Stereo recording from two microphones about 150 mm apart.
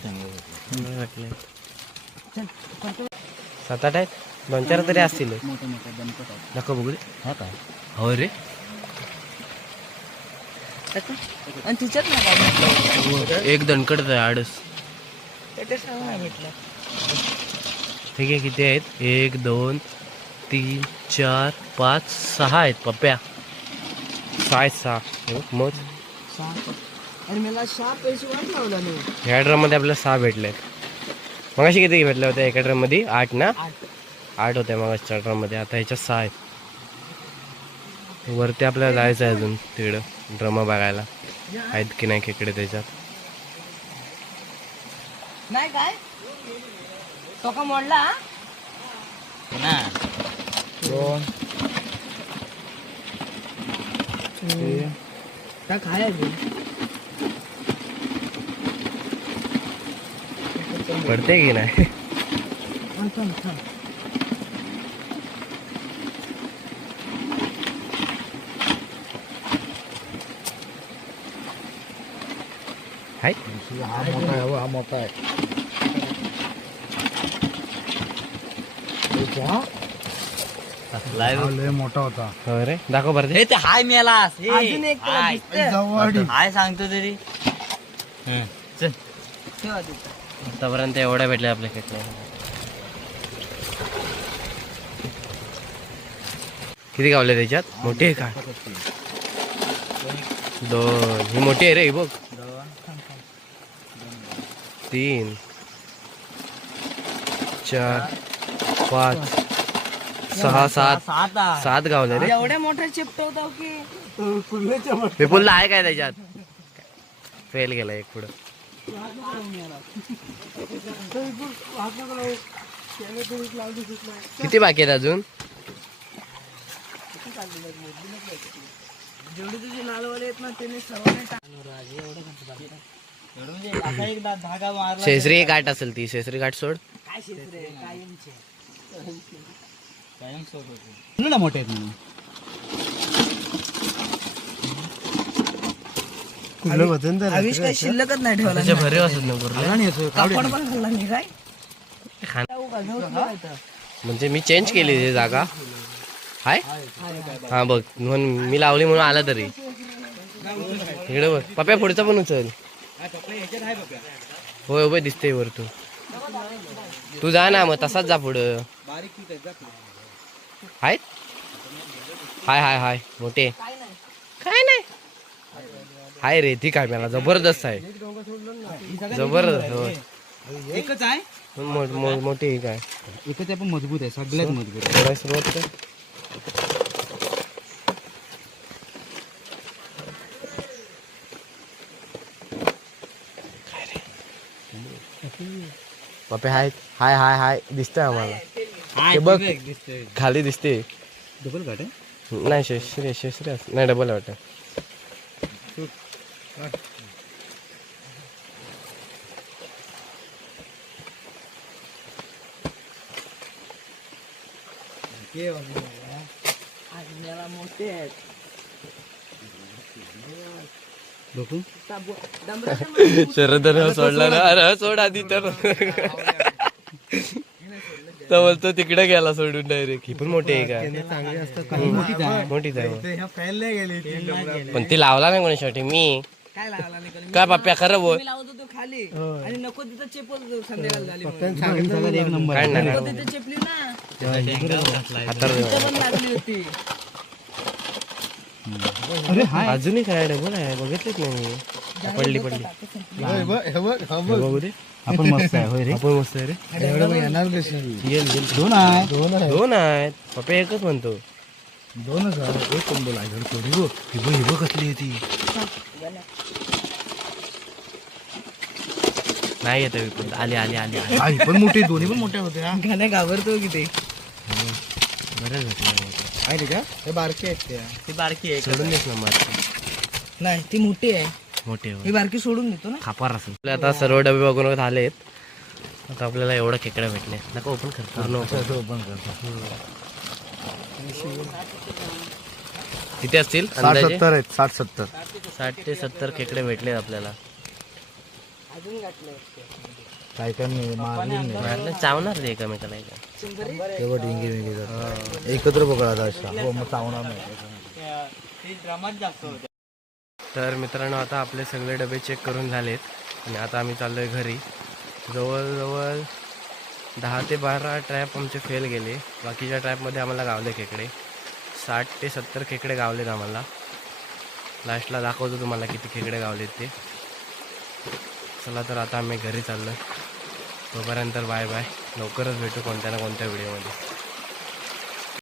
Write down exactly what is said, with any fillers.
सात आठ आहेत दोन चार तरी असतील दाखव बघू हा का हो रे एक दणकट आहे आडस ठीक आहे किती आहेत एक दोन तीन चार पाच सहा आहेत पप्प्या सहा सहा मग ह्या ड्रम मध्ये आपल्याला सहा भेटले मग अशी किती भेटल्या होत्या एका ड्रम मध्ये आठ ना आठ होत्या मग ड्रम मध्ये आता ह्याच्यात सहा आहेत वरती आपल्याला जायचं आहे अजून तिकडं ड्रम बघायला आहेत की नाही खेकडे त्याच्यात नाही काय तो का मोडला ना दोन का खायचं पडते की नाही हाय हा मोठा आहे हा मोठा आहे लय मोठा होता अरे दाखव बरं ते हाय मेलास अजून एक हाय सांगतो तरी चल आतापर्यंत एवढ्या भेटल्या आपल्या खेकडे किती गावले त्याच्यात मोठी आहे का दोन ही मोठी आहे रे बघ तीन चार पाच सहा सात सात गावले रे एवढ्या मोठ्या चिपटवतो की विपुलला आहे काय त्याच्यात फेल गेला एक पुढं किती बाकी आहेत अजून जेवढी तुझी लालवाले आहेत ना त्याने शेसरी गाठ असेल ती शेसरी गाठ सोड काय शेसरी कायमचे कायम सोड होते ना मोठे आहेत म्हणून आविष काय शिल्लकच नाही ठेवला भरे असत ना म्हणजे मी चेंज केली जागा हाय हा बघ म्हणून मी लावली म्हणून आला तरी इकडे बघ पप्या पुढचा पण उचल होय होय दिसते वर तू तू जा ना मग तसाच जा पुढं आहेत हाय हाय हाय मोठे काय नाही हाय रे ती काय मला जबरदस्त आहे जबरदस्त एकच आहे मोठी काय एकच आहे पण मजबूत आहे सगळ्यात मजबूत आहे सुरुवात काय बापे हाय हाय हाय हाय दिसतंय आम्हाला ते बघ खाली दिसते डबल गाठ नाही शेषरी शेषरी नाही डबल वाटत मोठे आहेत शरदने सोडला ना अरे सोड आधी तर बोलतो तिकडे गेला सोडून डायरेक्ट ही पण मोठी आहे का मोठीच आहे पण ती लावला नाही कोणी शेवटी मी काय बाप्या खरं बोल अजूनही काय बोल आहे बघितलेच नाही पडली पडली बघू दे आपण मस्त आहे होय रे आपण मस्त आहे रे दोन आहेत दोन आहेत दोन आहेत पप्पा एकच म्हणतो दोनच आहे एक कोंबो लागल थोडी गो हिबो हिबो कसली होती नाही येत विकून आले आले आले आई पण मोठे दोन्ही पण मोठे होते गाणे घाबरतो किती बरं झालं आहे का हे बारकी आहेत ते बारकी आहे सोडून देस ना नाही ती मोठी आहे मोठे ही बारकी सोडून देतो ना खापार असेल आता सर्व डबे बघून झालेत आता आपल्याला एवढं खेकडे भेटले नका ओपन कर पूर्ण ओपन करतो किती असतील सत्तर आहेत साठ सत्तर साठ ते सत्तर खेकडे भेटले आपल्याला काय काय मारले चावणार रे एकामेकाला तेव्हा डिंगी विंगी एकत्र पकडा अशा मग चावणार नाही तर मित्रांनो आता आपले सगळे डबे चेक करून झालेत आणि आता आम्ही चाललो आहे घरी जवळजवळ दहा ते बारा ट्रॅप आमचे फेल गेले बाकीच्या ट्रॅपमध्ये आम्हाला गावले खेकडे साठ ते सत्तर खेकडे गावलेत आम्हाला लास्टला दाखवतो तुम्हाला किती खेकडे गावलेत ते चला तर आता आम्ही घरी चाललो तोपर्यंत बाय बाय लवकरच भेटू कोणत्या ना कोणत्या व्हिडिओमध्ये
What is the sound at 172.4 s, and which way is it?
A man's voice, centre (ahead or behind).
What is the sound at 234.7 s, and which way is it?
Speech, 5° left (ahead or behind).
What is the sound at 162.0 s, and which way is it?
Speech, 25° right (ahead or behind).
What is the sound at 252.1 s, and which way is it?
Speech, centre (ahead or behind).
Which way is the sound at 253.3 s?
25° left (ahead or behind).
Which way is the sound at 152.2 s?
Centre (ahead or behind).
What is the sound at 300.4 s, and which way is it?
Speech, 5° right (ahead or behind).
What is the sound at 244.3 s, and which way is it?
Speech, 90° left.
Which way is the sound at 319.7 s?
5° right (ahead or behind).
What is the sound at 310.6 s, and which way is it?
Speech, 5° right (ahead or behind).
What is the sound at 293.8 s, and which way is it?
Speech, 30° right (ahead or behind).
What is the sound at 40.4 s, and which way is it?
Speech, 10° right (ahead or behind).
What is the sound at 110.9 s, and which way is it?
Speech, 25° left (ahead or behind).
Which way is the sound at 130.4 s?
15° left (ahead or behind).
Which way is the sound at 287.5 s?
Centre (ahead or behind).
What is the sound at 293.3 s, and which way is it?
Speech, 5° left (ahead or behind).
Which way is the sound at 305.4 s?
35° right (ahead or behind).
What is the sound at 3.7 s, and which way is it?
Speech, 5° right (ahead or behind).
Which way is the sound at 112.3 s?
75° left (ahead or behind).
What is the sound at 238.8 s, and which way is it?
Speech, 50° left (ahead or behind).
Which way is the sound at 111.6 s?
5° left (ahead or behind).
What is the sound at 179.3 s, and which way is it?
Speech, 10° left (ahead or behind).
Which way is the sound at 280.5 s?
35° left (ahead or behind).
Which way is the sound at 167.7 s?
5° left (ahead or behind).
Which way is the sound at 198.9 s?
75° left (ahead or behind).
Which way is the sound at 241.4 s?
90° left.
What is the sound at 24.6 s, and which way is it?
Speech, 10° left (ahead or behind).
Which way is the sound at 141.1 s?
25° left (ahead or behind).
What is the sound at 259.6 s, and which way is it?
Speech, centre (ahead or behind).